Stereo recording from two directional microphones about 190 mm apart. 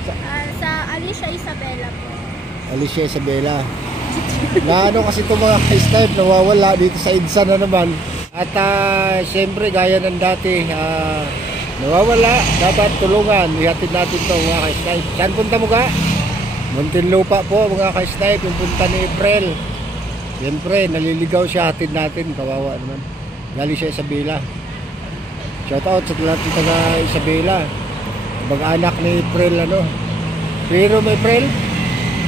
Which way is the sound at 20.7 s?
10° right (ahead or behind).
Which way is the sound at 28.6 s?
10° right (ahead or behind).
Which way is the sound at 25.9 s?
10° right (ahead or behind).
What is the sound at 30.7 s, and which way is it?
Speech, 15° right (ahead or behind).